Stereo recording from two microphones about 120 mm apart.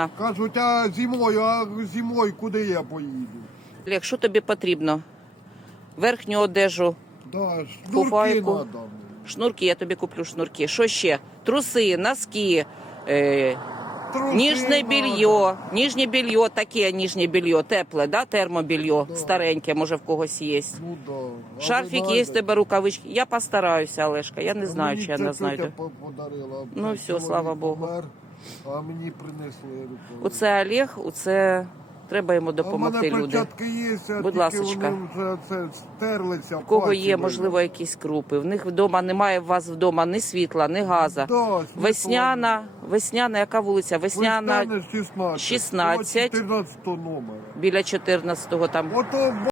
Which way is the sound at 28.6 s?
30° left (ahead or behind).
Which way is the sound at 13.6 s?
35° right (ahead or behind).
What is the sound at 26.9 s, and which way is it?
Speech, 15° right (ahead or behind).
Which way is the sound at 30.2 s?
10° right (ahead or behind).